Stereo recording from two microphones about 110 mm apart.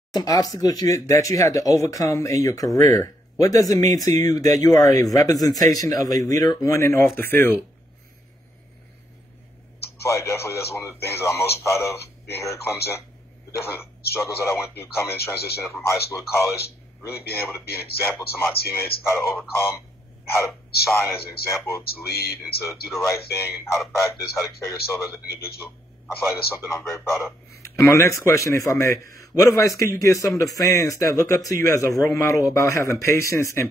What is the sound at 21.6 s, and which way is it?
A man's voice, 25° left (ahead or behind).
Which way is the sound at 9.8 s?
25° left (ahead or behind).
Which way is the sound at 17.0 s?
25° left (ahead or behind).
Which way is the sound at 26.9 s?
25° left (ahead or behind).